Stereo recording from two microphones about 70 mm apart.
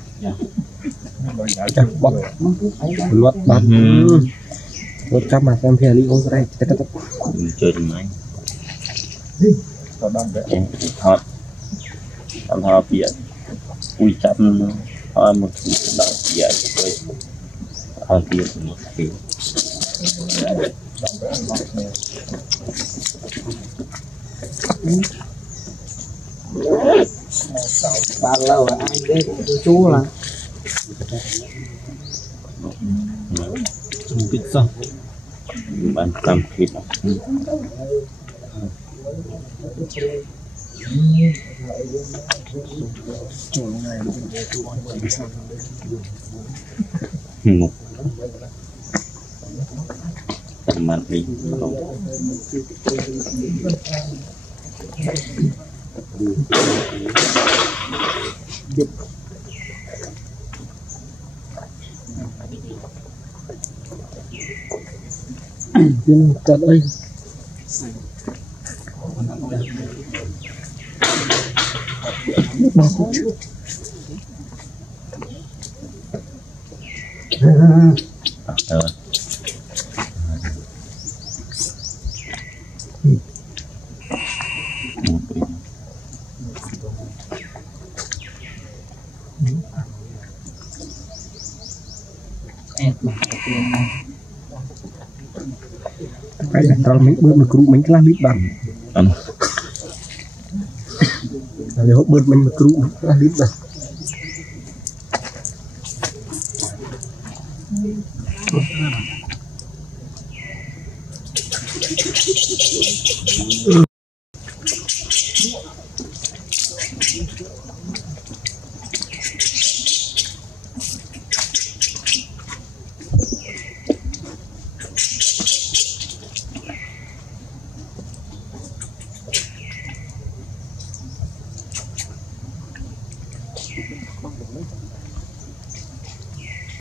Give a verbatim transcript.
Chắc bóc lót bóc lót cắp mà xem phía lý ôn đây tết tết chơi được mấy thật làm họ biển ui chặt họ một đạo dạy với họ tiền một tiền bao lâu rồi anh đây chú là biết sao bạn tâm thịt một tầm mặt đi tiên cắt đây cái này tao mấy bữa mà cứu mấy cái lá lít đằng nếu bữa mình mà cứu lá lít đằng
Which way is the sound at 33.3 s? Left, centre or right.
Centre.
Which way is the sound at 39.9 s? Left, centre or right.
Left.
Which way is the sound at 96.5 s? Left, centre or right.
Centre.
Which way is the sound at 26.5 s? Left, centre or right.
Centre.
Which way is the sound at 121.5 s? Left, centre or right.
Centre.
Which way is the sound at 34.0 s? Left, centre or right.
Centre.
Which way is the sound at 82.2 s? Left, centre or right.
Left.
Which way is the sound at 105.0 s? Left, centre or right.
Left.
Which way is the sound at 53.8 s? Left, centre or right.
Left.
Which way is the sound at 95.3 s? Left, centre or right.
Left.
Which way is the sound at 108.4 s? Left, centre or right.
Centre.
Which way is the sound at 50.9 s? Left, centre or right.
Centre.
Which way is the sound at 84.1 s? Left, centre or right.
Left.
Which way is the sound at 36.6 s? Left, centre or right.
Centre.